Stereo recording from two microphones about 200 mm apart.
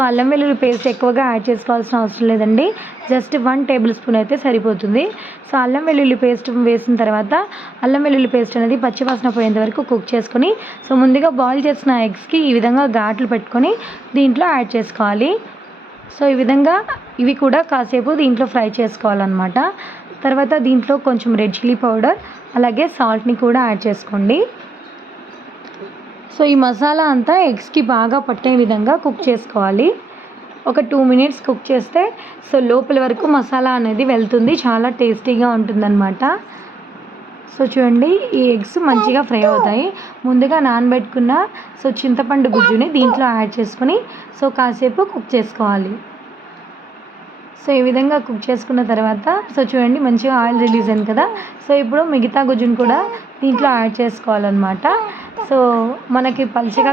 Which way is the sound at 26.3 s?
20° right (ahead or behind).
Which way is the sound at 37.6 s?
10° right (ahead or behind).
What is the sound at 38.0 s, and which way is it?
A woman's voice, 15° right (ahead or behind).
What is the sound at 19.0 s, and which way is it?
A woman's voice, 10° right (ahead or behind).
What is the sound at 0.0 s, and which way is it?
A woman's voice, 10° right (ahead or behind).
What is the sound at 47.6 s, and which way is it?
A woman's voice, 15° right (ahead or behind).